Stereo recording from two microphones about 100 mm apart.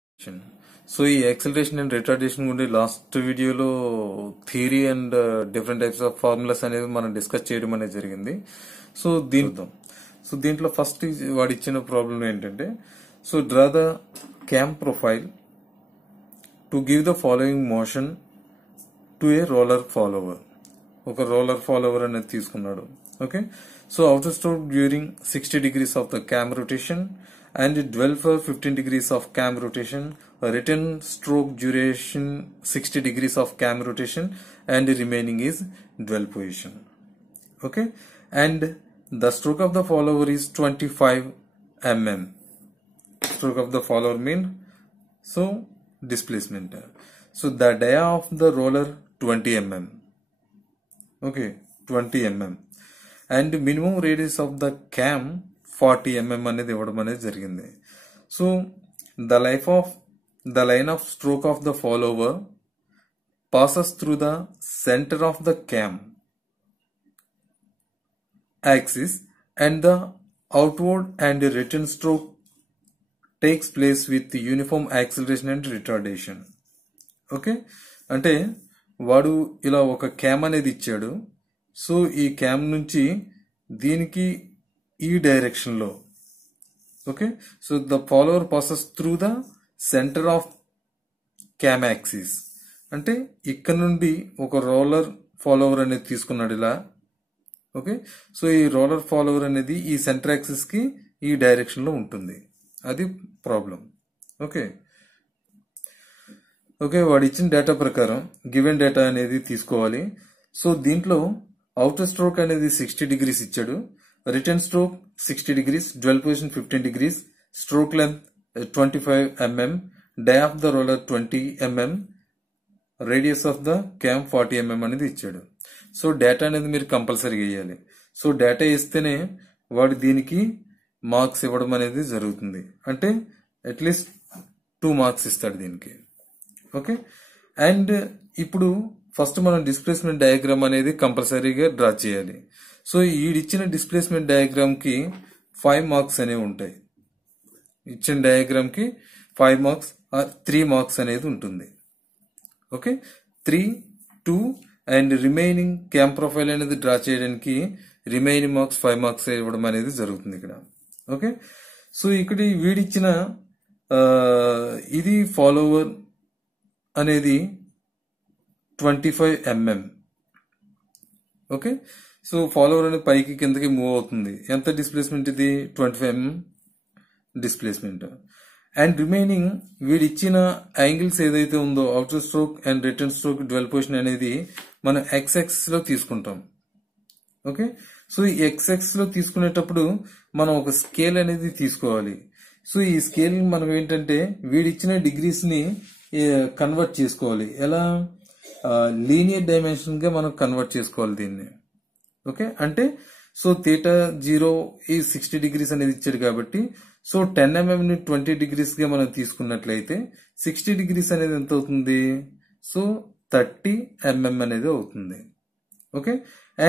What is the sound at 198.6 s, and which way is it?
A man's voice, 40° left (ahead or behind).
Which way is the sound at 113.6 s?
20° left (ahead or behind).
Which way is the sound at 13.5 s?
20° left (ahead or behind).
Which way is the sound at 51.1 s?
15° left (ahead or behind).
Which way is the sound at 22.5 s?
5° left (ahead or behind).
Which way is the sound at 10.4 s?
20° left (ahead or behind).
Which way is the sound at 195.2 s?
35° left (ahead or behind).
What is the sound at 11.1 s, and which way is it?
Speech, centre (ahead or behind).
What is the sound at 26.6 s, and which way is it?
Speech, 15° left (ahead or behind).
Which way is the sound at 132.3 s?
25° left (ahead or behind).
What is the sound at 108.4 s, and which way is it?
Speech, 15° left (ahead or behind).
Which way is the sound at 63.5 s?
5° left (ahead or behind).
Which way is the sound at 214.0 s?
20° left (ahead or behind).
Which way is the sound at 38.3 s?
15° left (ahead or behind).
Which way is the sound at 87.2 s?
15° left (ahead or behind).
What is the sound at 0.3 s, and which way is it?
Speech, 5° left (ahead or behind).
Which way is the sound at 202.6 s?
25° left (ahead or behind).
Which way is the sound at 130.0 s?
20° left (ahead or behind).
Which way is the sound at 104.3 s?
30° left (ahead or behind).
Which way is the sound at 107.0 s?
5° left (ahead or behind).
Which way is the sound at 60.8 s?
Centre (ahead or behind).